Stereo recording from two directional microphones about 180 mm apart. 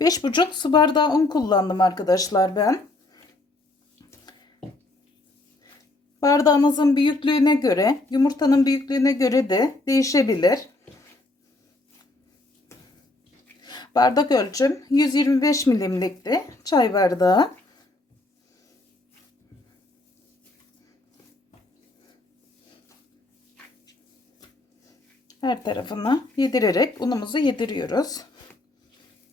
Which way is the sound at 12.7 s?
15° left (ahead or behind).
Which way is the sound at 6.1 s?
20° left (ahead or behind).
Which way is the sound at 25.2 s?
25° left (ahead or behind).